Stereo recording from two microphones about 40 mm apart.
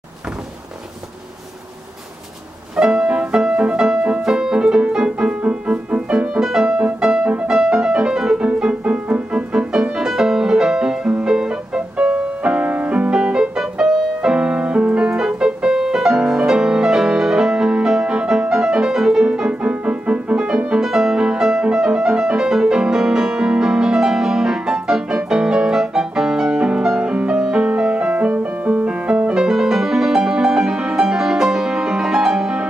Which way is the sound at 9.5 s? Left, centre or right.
Right.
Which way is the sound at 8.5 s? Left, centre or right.
Right.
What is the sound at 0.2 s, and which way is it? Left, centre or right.
Door, right.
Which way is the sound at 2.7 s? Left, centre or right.
Right.